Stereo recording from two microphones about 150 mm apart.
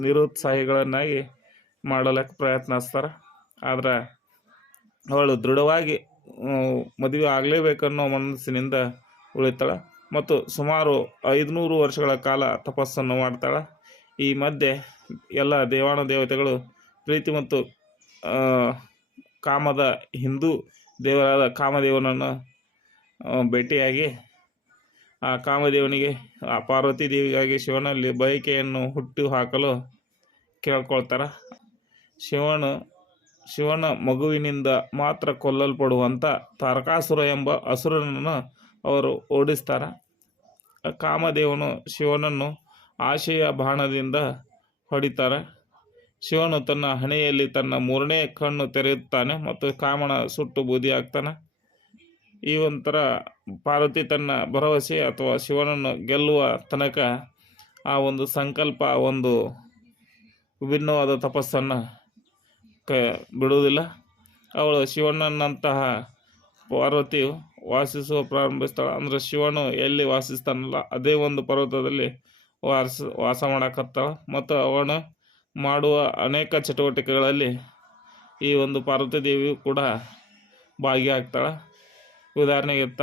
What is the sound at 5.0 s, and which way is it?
Speech, 25° left (ahead or behind).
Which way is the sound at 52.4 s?
30° left (ahead or behind).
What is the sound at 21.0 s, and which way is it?
Speech, 30° left (ahead or behind).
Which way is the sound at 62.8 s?
30° left (ahead or behind).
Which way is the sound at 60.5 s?
25° left (ahead or behind).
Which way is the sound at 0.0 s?
25° left (ahead or behind).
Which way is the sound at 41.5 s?
25° left (ahead or behind).